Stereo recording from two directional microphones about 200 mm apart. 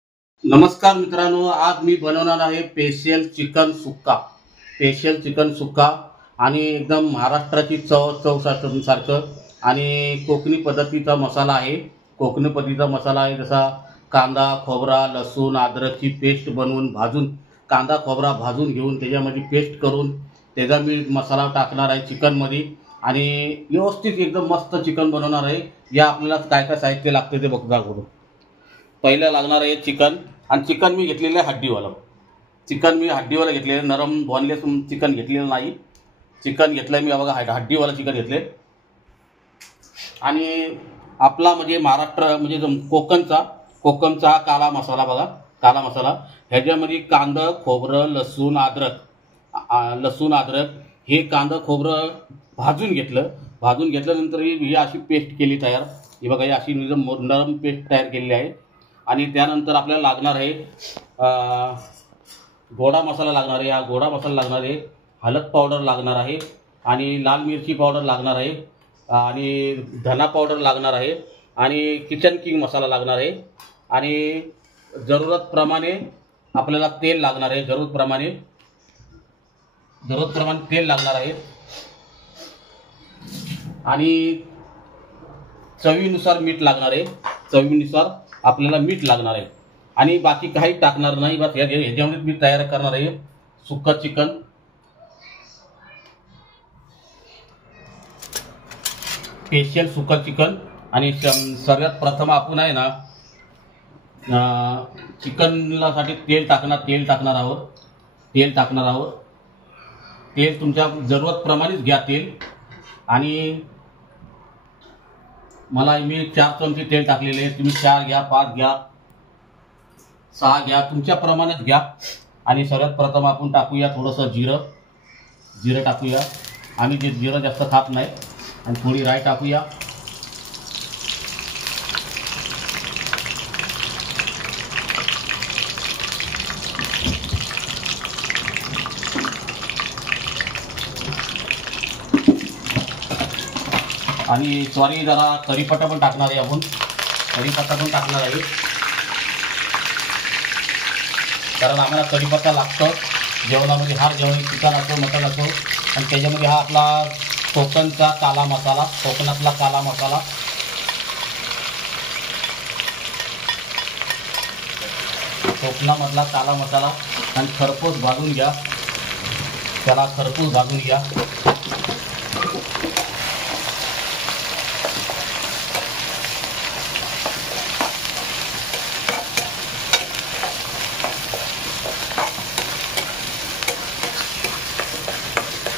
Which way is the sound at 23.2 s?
20° right (ahead or behind).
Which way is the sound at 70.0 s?
50° right (ahead or behind).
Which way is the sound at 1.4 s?
10° right (ahead or behind).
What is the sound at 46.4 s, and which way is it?
A man's voice, 35° right (ahead or behind).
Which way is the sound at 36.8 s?
15° right (ahead or behind).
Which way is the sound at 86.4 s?
50° right (ahead or behind).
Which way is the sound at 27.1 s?
40° right (ahead or behind).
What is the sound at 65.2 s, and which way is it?
A man's voice, 40° right (ahead or behind).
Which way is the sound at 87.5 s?
40° right (ahead or behind).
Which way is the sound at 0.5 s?
Centre (ahead or behind).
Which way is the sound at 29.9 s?
35° right (ahead or behind).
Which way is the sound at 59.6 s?
45° right (ahead or behind).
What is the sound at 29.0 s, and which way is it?
A man's voice, 50° right (ahead or behind).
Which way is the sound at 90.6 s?
40° right (ahead or behind).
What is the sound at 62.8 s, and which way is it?
A man's voice, 40° right (ahead or behind).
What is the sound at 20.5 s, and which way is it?
A man's voice, 15° right (ahead or behind).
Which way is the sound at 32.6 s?
10° right (ahead or behind).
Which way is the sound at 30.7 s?
20° right (ahead or behind).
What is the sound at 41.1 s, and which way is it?
Speech, 30° right (ahead or behind).